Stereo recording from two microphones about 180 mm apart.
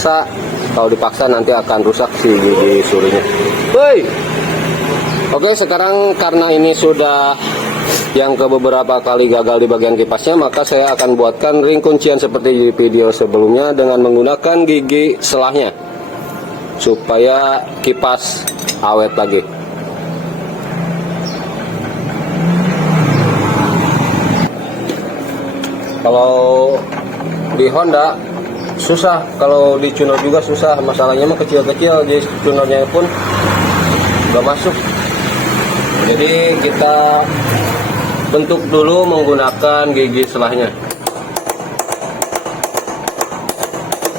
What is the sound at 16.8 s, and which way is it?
Speech, 35° left (ahead or behind).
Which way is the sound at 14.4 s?
35° left (ahead or behind).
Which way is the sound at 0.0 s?
20° left (ahead or behind).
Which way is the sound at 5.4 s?
25° left (ahead or behind).